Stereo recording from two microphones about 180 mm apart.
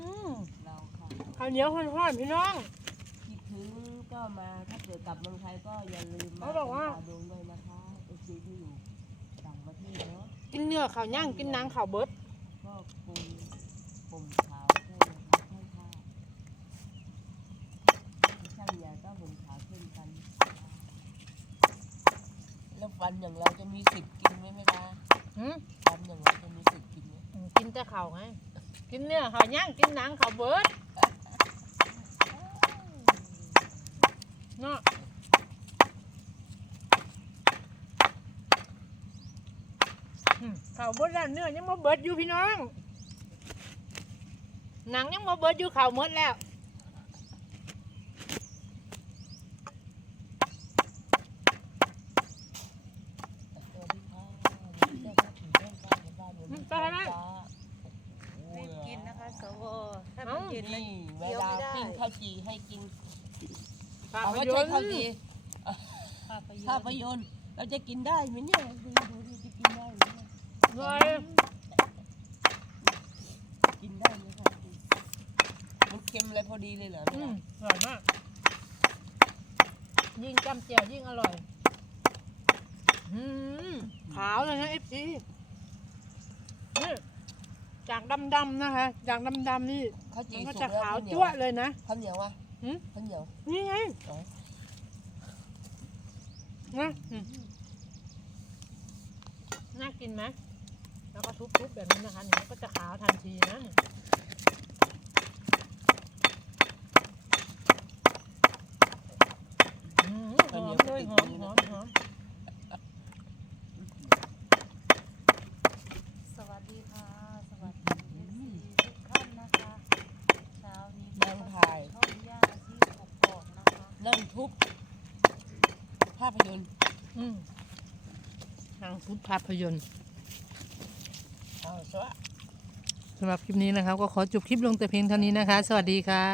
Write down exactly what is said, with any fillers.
ข้าวเหนียวห่อนๆพี่น้องคิดถึงก็มาถ้าเกิดกลับเมืองไทยก็อย่าลืมมาดูด้วยนะคะเอฟซีที่อยู่ต่างประเทศเนาะกินเนื้อข้าวย่างกินนางข้าวเบิดก็ปูปุ่มขาวใช่ไหมคะใช่ค่ะช่างยาก็ปุ่มขาวเช่นกันแล้วฟันอย่างเราจะมีสิทธิ์กินไหมไหมคะฟันอย่างเราจะมีสิทธิ์กินไหมกินแต่ข้าวไงกินเนื้อข้าวย่างกินนางข้าวเบิดเนาะข้าวเบิดแล้วเนื้อยังมาเบิดอยู่พี่น้องหนังยังมาเบิดอยู่ข้าวหมดแล้วรีบกินนะคะสวถ้าไม่กินนี่เวลาปิ้งข้าวจีให้กินเอาไว้ใช้ข้าวจีภาพยนตร์เราจะกินได้ไหมเนี่ยดูดูดิจะกินได้ไหมเนี่ยกินได้ไหมคะมันเค็มอะไรพอดีเลยเหรออืมอร่อยมากยิ่งจำเจียวยิ่งอร่อยอืมขาวเลยนะเอฟซีนี่จากดำๆนะคะจากดำๆนี่มันก็จะขาวจั่วเลยนะข้าวเหนียววะข้าวเหนียวนี่ไงนะน่ากินไหมแล้วก็ทุบๆแบบนี้นะคะนี่ก็จะขาวทันทีนะหอมเลยหอมหอมหอมสวัสดีค่ะสวัสดีทุกท่านนะคะเช้านี้นั่งถ่ายช่องย่าที่กกอกนะคะนั่งทุบภาพยนตร์นั่งทุบภาพยนตร์สำหรับคลิปนี้นะครับก็ขอจบคลิปลงแต่เพียงเท่านี้นะคะสวัสดีค่ะ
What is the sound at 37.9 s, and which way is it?
Chop, 10° right (ahead or behind).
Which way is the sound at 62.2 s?
30° right (ahead or behind).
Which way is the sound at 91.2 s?
10° left (ahead or behind).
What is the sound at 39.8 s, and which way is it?
Chop, 10° right (ahead or behind).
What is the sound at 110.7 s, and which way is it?
Chop, 10° right (ahead or behind).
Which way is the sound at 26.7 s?
10° right (ahead or behind).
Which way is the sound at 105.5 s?
10° right (ahead or behind).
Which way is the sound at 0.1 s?
15° left (ahead or behind).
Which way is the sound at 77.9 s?
10° right (ahead or behind).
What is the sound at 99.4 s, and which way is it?
Stir, 5° left (ahead or behind).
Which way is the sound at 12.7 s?
40° right (ahead or behind).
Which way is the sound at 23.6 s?
25° right (ahead or behind).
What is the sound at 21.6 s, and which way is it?
Chop, 5° right (ahead or behind).